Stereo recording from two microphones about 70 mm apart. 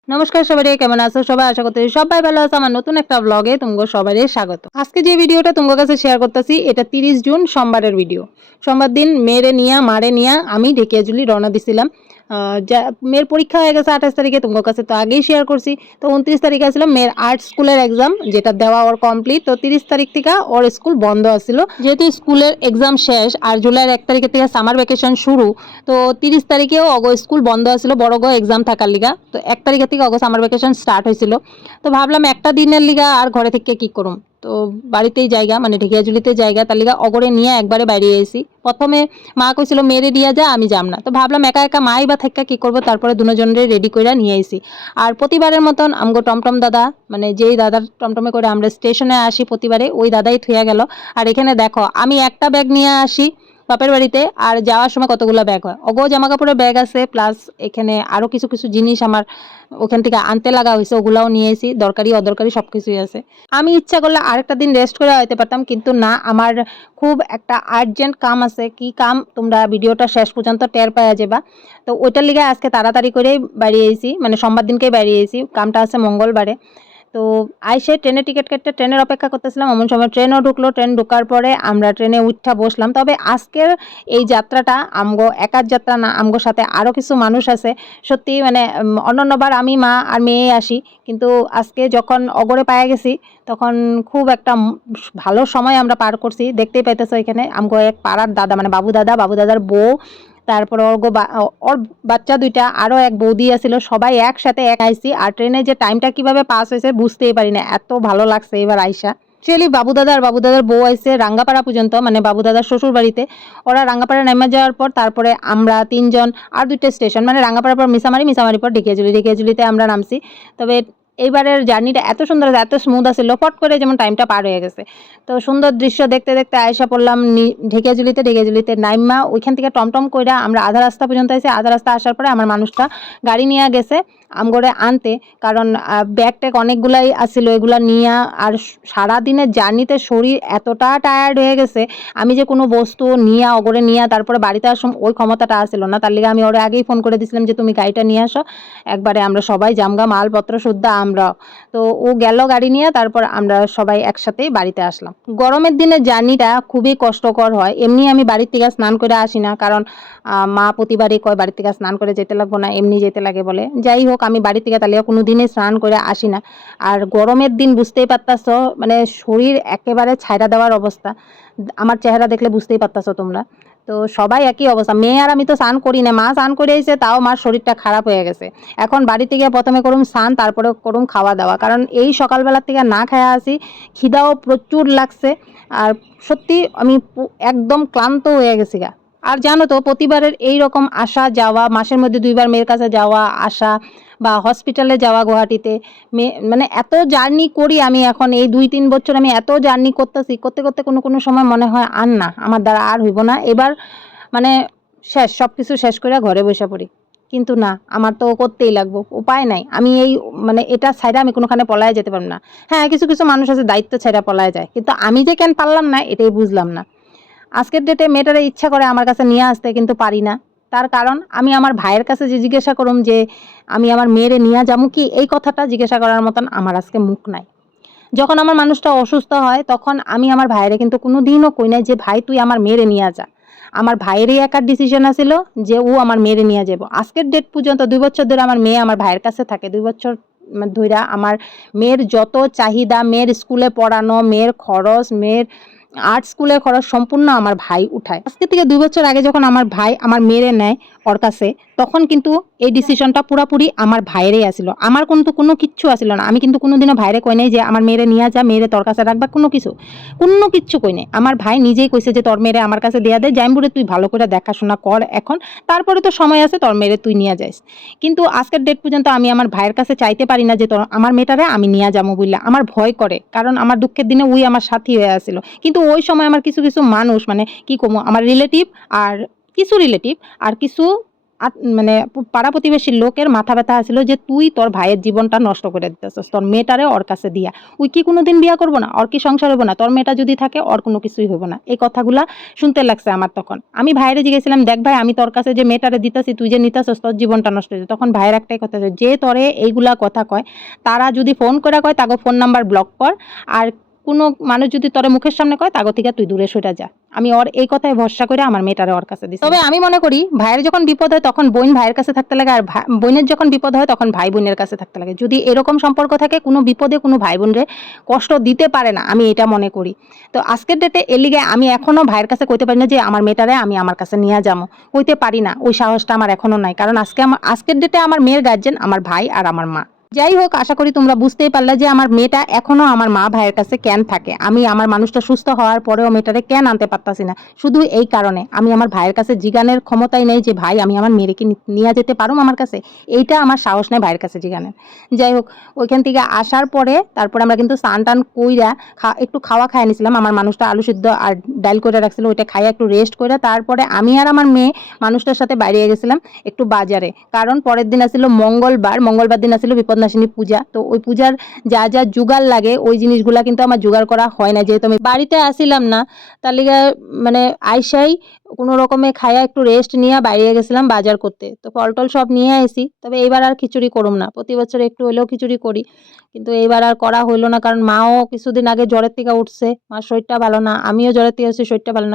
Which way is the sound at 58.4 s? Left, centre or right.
Left.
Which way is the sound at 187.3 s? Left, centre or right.
Left.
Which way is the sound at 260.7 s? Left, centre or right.
Left.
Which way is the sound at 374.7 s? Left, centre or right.
Left.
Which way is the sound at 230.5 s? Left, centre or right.
Left.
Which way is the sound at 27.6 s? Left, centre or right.
Left.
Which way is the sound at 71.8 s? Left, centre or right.
Left.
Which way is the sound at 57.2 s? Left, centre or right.
Left.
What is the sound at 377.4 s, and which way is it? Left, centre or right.
Speech, left.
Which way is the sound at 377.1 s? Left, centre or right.
Left.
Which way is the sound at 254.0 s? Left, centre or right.
Left.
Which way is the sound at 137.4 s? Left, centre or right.
Left.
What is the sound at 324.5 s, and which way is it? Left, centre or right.
Speech, left.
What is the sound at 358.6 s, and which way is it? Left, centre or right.
Speech, left.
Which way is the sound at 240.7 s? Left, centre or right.
Left.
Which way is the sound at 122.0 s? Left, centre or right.
Left.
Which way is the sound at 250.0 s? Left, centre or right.
Left.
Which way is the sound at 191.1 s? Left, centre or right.
Left.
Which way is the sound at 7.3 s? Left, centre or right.
Left.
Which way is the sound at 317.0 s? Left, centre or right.
Centre.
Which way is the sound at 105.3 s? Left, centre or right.
Left.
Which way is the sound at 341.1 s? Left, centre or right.
Left.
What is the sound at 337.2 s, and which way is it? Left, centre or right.
A woman's voice, left.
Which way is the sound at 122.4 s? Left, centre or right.
Left.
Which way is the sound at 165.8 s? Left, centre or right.
Left.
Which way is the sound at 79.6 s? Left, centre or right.
Left.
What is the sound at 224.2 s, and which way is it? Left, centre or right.
Speech, left.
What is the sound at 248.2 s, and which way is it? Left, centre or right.
Speech, left.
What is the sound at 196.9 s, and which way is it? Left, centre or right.
A woman's voice, left.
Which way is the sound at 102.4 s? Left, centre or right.
Left.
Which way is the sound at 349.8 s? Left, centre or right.
Left.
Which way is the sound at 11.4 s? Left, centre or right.
Left.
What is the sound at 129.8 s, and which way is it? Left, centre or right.
A woman's voice, left.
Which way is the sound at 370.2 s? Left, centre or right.
Left.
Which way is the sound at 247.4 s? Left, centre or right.
Left.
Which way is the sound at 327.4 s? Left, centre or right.
Left.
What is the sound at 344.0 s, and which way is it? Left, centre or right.
Speech, left.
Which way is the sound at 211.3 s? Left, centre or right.
Left.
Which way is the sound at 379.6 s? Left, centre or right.
Left.